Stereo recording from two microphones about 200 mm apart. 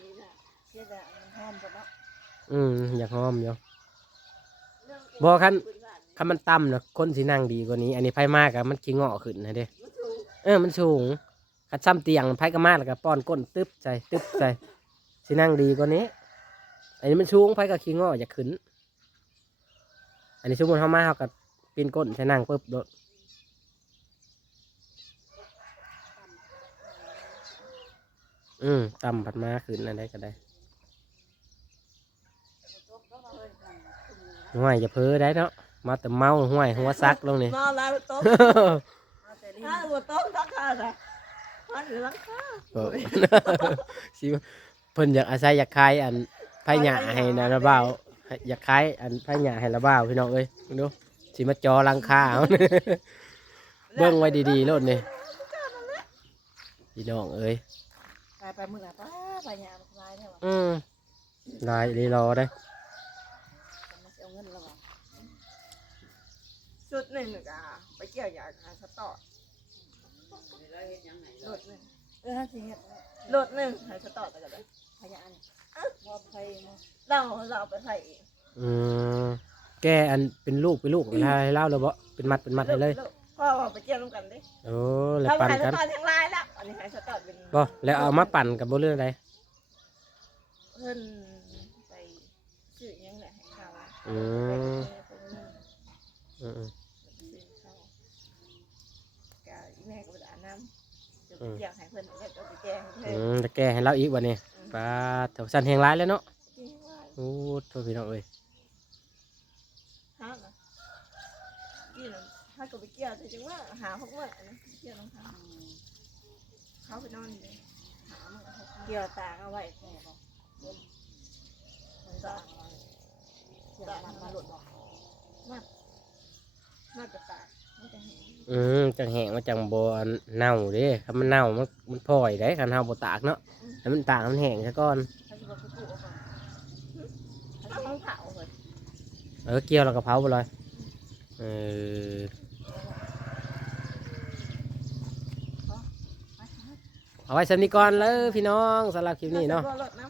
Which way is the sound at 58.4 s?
10° left (ahead or behind).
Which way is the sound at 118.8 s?
15° left (ahead or behind).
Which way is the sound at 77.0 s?
10° right (ahead or behind).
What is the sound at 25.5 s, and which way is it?
Chicken, 50° right (ahead or behind).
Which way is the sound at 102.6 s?
10° right (ahead or behind).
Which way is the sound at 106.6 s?
10° right (ahead or behind).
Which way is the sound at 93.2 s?
5° right (ahead or behind).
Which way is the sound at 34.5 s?
10° right (ahead or behind).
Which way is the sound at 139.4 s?
Centre (ahead or behind).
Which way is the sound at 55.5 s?
5° right (ahead or behind).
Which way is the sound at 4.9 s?
10° right (ahead or behind).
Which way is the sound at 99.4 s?
10° right (ahead or behind).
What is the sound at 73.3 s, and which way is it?
Speech, 10° right (ahead or behind).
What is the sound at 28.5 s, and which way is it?
Speech, 10° right (ahead or behind).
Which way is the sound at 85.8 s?
5° right (ahead or behind).